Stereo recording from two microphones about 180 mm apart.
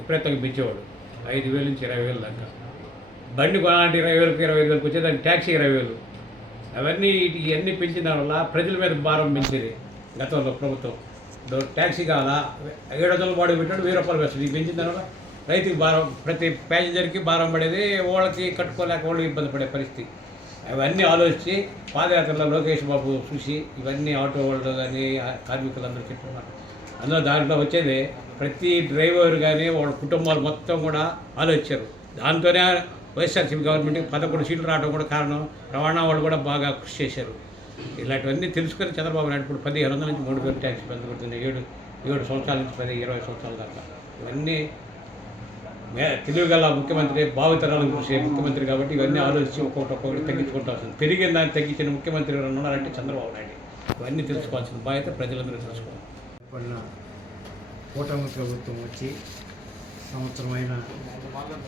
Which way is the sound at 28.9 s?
30° right (ahead or behind).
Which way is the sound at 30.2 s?
Centre (ahead or behind).